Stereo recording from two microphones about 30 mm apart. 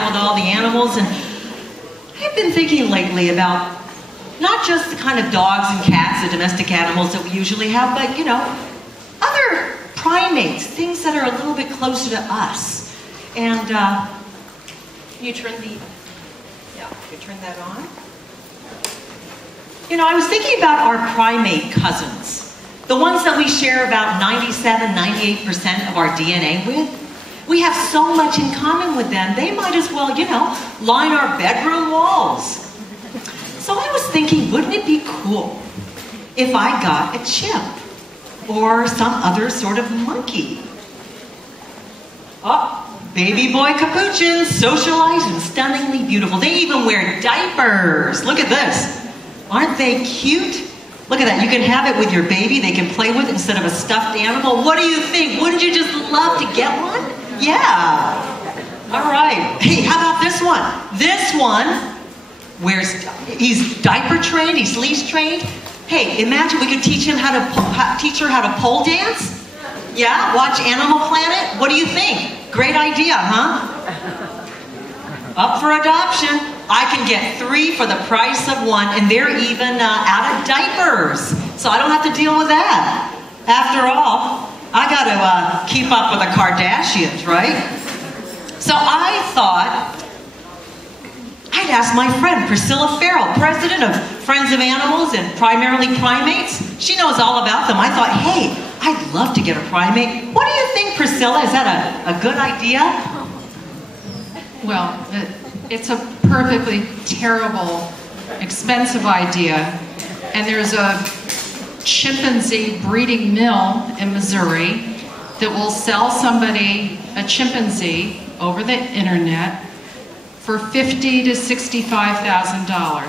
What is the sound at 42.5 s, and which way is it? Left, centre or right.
A woman's voice, centre.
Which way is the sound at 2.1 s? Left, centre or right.
Centre.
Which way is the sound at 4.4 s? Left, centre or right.
Centre.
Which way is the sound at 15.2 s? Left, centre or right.
Centre.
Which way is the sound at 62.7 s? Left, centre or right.
Centre.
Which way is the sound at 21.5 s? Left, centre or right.
Centre.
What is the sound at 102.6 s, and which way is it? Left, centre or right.
A woman's voice, centre.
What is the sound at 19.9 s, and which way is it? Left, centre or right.
A woman's voice, centre.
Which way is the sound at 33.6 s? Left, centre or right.
Centre.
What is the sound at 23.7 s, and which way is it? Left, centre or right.
A woman's voice, centre.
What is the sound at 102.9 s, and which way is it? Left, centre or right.
A woman's voice, centre.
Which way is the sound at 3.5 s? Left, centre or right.
Centre.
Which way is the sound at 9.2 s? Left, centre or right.
Centre.